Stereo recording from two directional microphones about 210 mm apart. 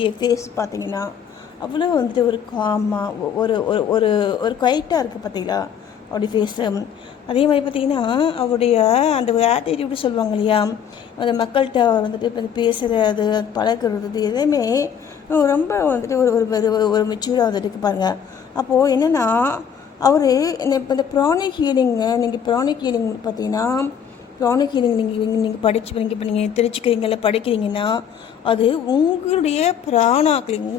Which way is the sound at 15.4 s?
15° left (ahead or behind).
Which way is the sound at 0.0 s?
20° left (ahead or behind).